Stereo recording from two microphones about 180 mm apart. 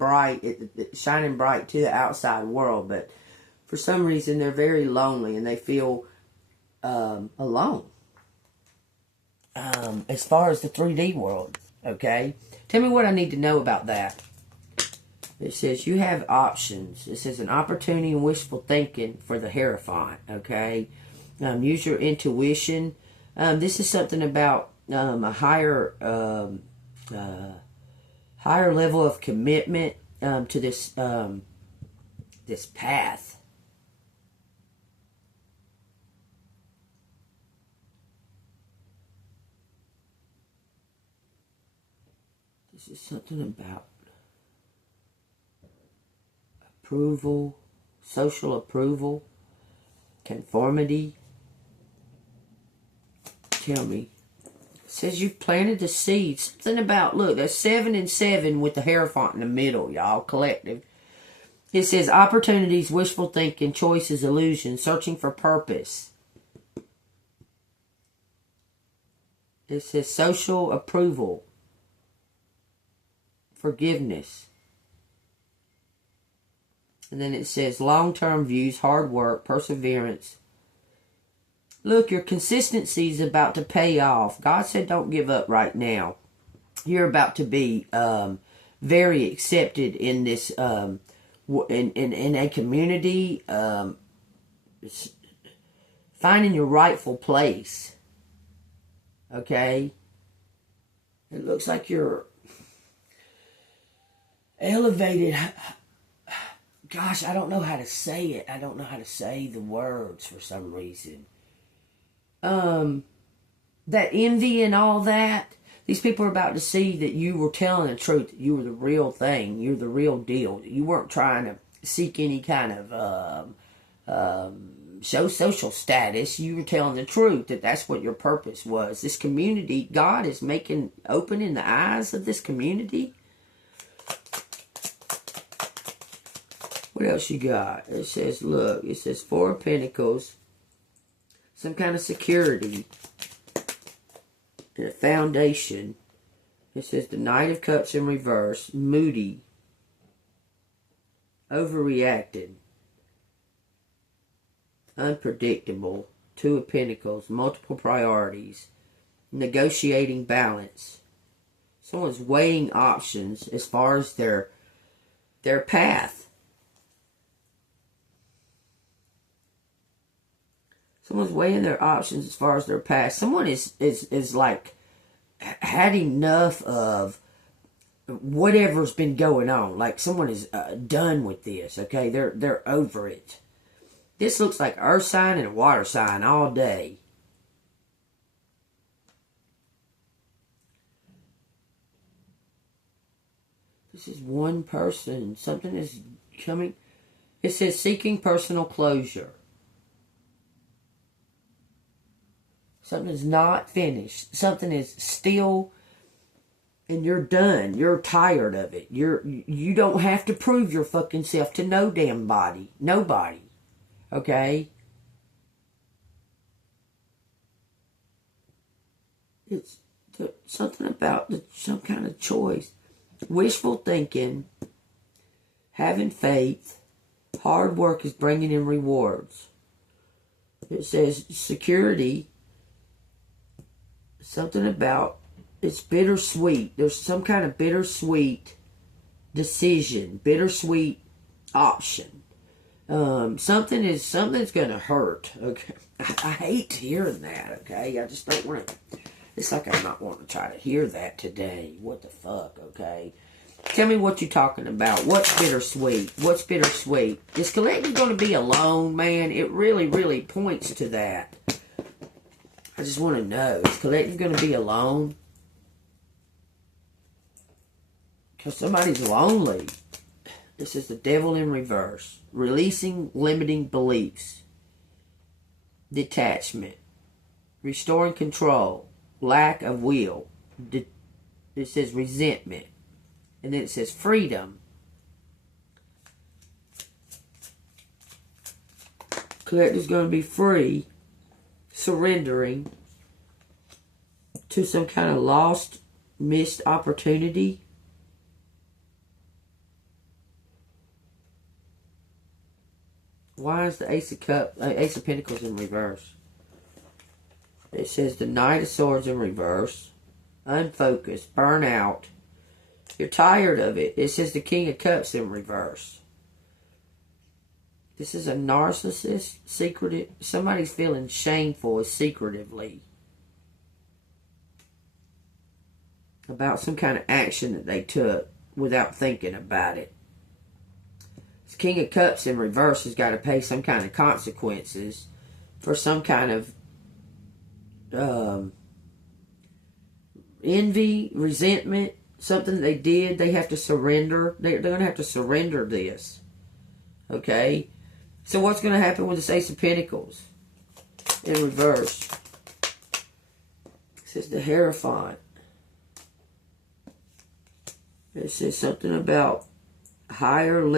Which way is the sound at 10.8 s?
50° right (ahead or behind).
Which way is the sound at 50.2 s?
55° right (ahead or behind).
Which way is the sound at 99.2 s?
55° right (ahead or behind).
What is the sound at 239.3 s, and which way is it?
Speech, 55° right (ahead or behind).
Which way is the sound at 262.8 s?
60° right (ahead or behind).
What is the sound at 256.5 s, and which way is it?
Speech, 60° right (ahead or behind).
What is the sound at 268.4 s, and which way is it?
Speech, 60° right (ahead or behind).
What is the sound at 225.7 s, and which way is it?
Speech, 55° right (ahead or behind).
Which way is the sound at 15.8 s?
55° right (ahead or behind).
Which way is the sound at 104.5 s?
60° right (ahead or behind).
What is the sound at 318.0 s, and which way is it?
Speech, 60° right (ahead or behind).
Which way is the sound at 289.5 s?
50° right (ahead or behind).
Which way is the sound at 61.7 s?
50° right (ahead or behind).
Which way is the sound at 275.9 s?
55° right (ahead or behind).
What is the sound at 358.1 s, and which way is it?
Speech, 55° right (ahead or behind).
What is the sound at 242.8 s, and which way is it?
Speech, 60° right (ahead or behind).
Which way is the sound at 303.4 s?
55° right (ahead or behind).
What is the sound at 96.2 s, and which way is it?
Speech, 55° right (ahead or behind).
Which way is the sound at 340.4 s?
60° right (ahead or behind).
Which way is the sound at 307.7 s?
60° right (ahead or behind).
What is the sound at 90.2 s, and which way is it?
Speech, 55° right (ahead or behind).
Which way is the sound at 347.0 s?
60° right (ahead or behind).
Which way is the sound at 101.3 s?
65° right (ahead or behind).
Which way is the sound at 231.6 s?
55° right (ahead or behind).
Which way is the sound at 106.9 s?
60° right (ahead or behind).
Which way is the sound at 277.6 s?
55° right (ahead or behind).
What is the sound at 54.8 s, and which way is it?
Speech, 60° right (ahead or behind).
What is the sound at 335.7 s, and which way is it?
Speech, 55° right (ahead or behind).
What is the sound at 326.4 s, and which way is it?
Speech, 60° right (ahead or behind).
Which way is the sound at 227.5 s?
55° right (ahead or behind).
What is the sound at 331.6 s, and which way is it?
Speech, 60° right (ahead or behind).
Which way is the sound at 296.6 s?
50° right (ahead or behind).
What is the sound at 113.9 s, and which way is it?
Speech, 60° right (ahead or behind).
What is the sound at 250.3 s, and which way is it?
Speech, 65° right (ahead or behind).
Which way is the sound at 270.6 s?
55° right (ahead or behind).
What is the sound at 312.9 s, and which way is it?
Speech, 60° right (ahead or behind).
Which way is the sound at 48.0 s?
60° right (ahead or behind).